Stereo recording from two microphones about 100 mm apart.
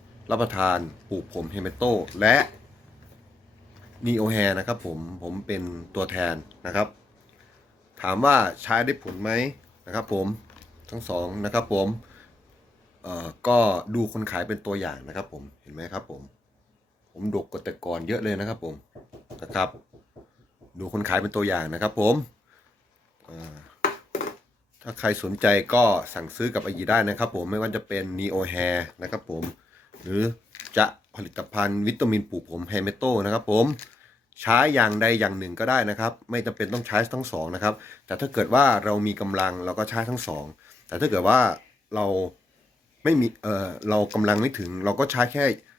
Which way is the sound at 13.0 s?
20° right (ahead or behind).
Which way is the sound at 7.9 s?
20° right (ahead or behind).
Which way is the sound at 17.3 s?
Centre (ahead or behind).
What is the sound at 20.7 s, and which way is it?
Speech, 20° right (ahead or behind).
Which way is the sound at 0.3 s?
20° right (ahead or behind).